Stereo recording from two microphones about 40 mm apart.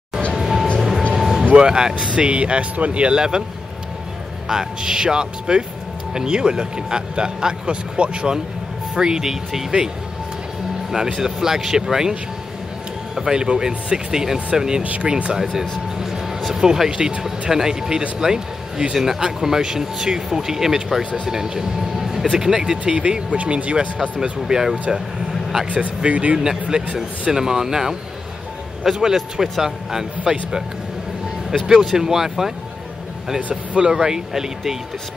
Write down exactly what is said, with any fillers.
We're at C E S twenty eleven at Sharp's booth, and you were looking at the Aquos Quatron three D T V. Now this is a flagship range, available in sixty and seventy inch screen sizes. It's a full H D ten eighty p display using the Aquamotion two forty image processing engine. It's a connected T V, which means U S customers will be able to access Vudu, Netflix and Cinema Now, as well as Twitter and Facebook. There's built-in Wi-Fi, and it's a full array L E D display.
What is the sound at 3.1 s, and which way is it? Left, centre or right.
Speech, centre.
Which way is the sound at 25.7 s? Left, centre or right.
Right.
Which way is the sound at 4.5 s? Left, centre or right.
Centre.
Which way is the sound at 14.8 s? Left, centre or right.
Right.